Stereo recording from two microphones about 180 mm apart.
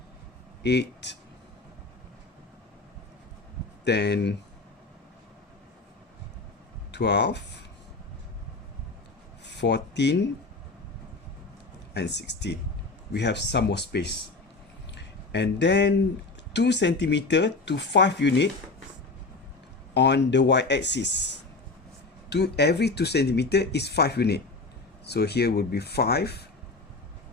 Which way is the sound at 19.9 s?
70° left (ahead or behind).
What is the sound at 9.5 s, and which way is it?
Speech, 70° left (ahead or behind).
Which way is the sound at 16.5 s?
70° left (ahead or behind).